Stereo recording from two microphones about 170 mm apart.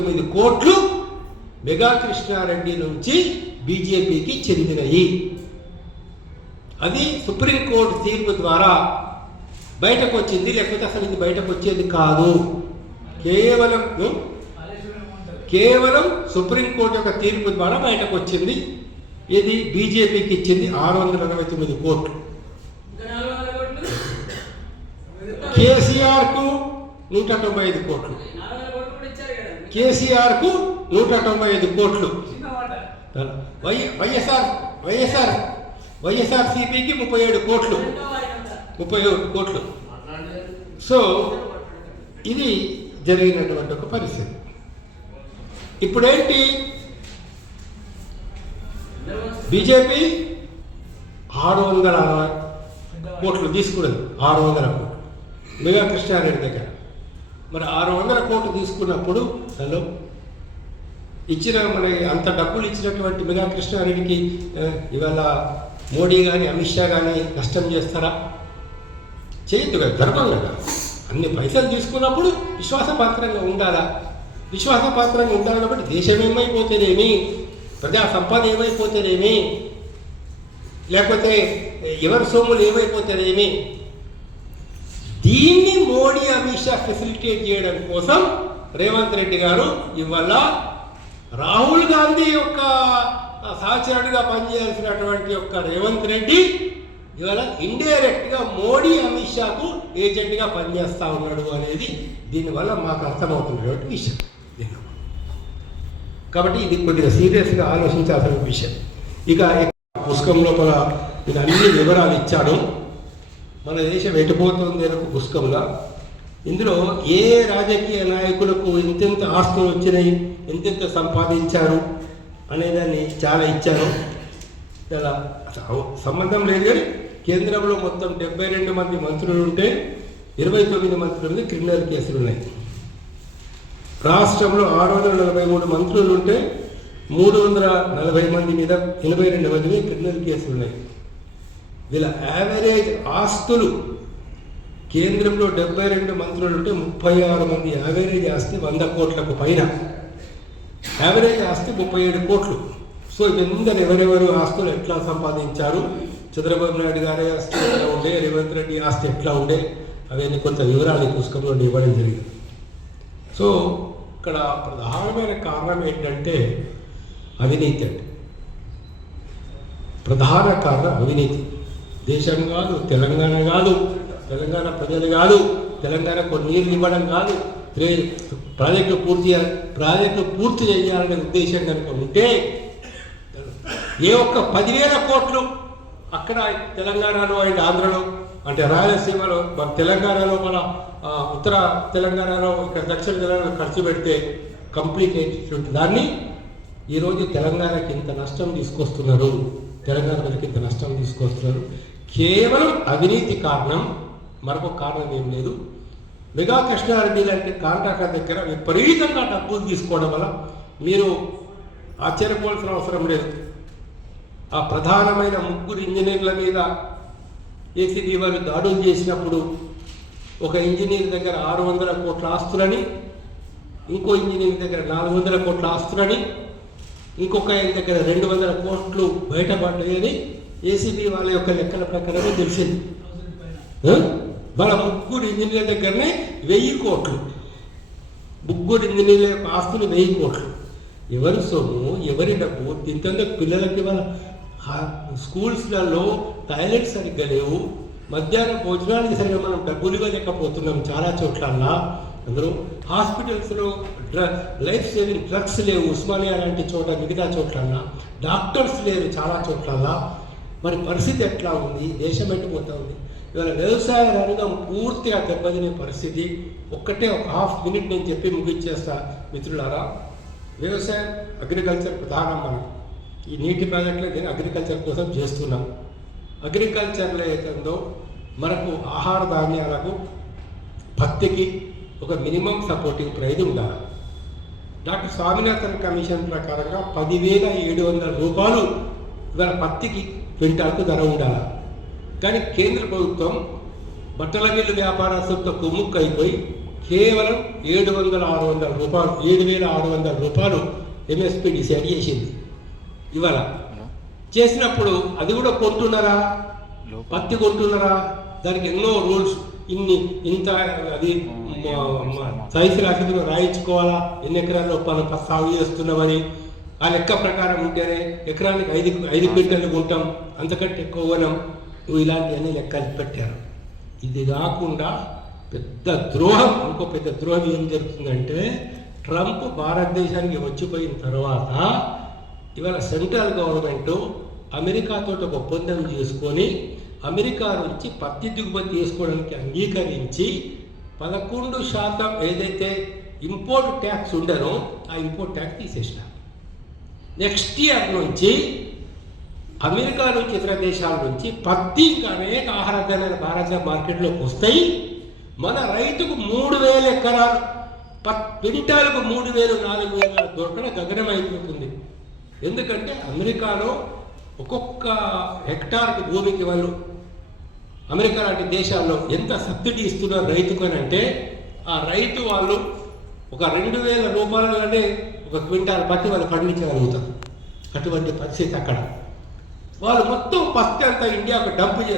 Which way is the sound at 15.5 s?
35° left (ahead or behind).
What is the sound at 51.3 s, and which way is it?
A man's voice, 35° left (ahead or behind).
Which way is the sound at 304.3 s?
40° left (ahead or behind).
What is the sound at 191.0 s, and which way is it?
A man's voice, 35° left (ahead or behind).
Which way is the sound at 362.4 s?
35° left (ahead or behind).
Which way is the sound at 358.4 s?
35° left (ahead or behind).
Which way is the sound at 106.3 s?
35° left (ahead or behind).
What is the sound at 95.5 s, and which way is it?
Speech, 35° left (ahead or behind).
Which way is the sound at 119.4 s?
35° left (ahead or behind).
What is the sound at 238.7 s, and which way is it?
A man's voice, 35° left (ahead or behind).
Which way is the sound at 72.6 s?
40° left (ahead or behind).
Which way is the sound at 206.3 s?
35° left (ahead or behind).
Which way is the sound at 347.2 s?
35° left (ahead or behind).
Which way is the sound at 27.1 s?
35° left (ahead or behind).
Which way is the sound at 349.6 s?
35° left (ahead or behind).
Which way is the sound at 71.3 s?
40° left (ahead or behind).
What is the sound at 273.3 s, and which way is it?
A man's voice, 35° left (ahead or behind).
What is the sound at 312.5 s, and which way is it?
A man's voice, 35° left (ahead or behind).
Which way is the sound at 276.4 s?
35° left (ahead or behind).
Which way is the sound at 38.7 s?
40° left (ahead or behind).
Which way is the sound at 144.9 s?
35° left (ahead or behind).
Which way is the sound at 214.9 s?
35° left (ahead or behind).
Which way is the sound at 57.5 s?
35° left (ahead or behind).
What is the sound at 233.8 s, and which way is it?
A man's voice, 35° left (ahead or behind).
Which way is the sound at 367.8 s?
35° left (ahead or behind).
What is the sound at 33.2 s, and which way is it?
A man's voice, 40° left (ahead or behind).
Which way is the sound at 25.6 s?
35° left (ahead or behind).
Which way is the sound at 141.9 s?
35° left (ahead or behind).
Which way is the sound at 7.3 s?
40° left (ahead or behind).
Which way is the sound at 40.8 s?
35° left (ahead or behind).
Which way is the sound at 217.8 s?
35° left (ahead or behind).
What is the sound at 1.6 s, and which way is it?
A man's voice, 40° left (ahead or behind).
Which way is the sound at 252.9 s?
35° left (ahead or behind).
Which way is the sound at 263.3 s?
35° left (ahead or behind).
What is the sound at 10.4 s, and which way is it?
A man's voice, 35° left (ahead or behind).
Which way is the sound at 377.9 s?
40° left (ahead or behind).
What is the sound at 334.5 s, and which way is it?
A man's voice, 40° left (ahead or behind).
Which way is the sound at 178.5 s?
35° left (ahead or behind).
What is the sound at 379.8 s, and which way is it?
A man's voice, 35° left (ahead or behind).